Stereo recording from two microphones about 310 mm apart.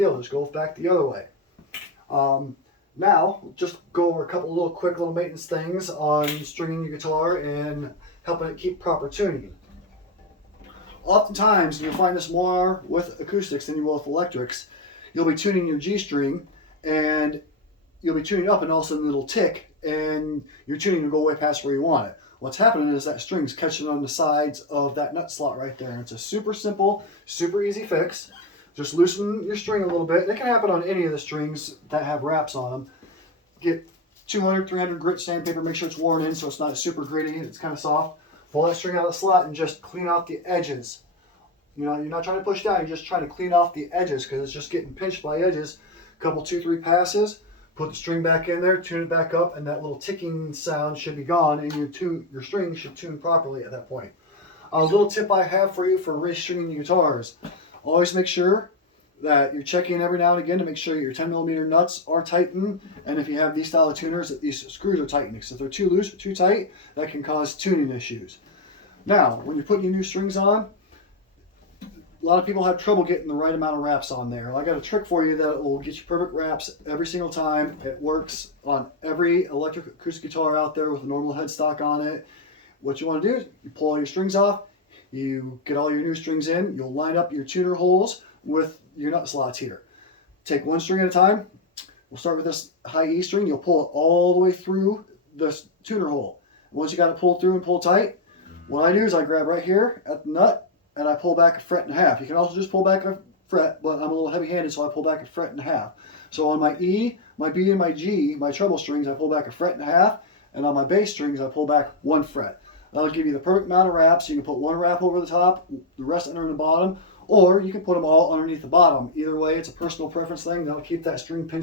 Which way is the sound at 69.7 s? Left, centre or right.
Centre.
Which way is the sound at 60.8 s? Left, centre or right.
Centre.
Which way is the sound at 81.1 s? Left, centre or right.
Centre.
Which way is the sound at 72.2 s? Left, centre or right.
Centre.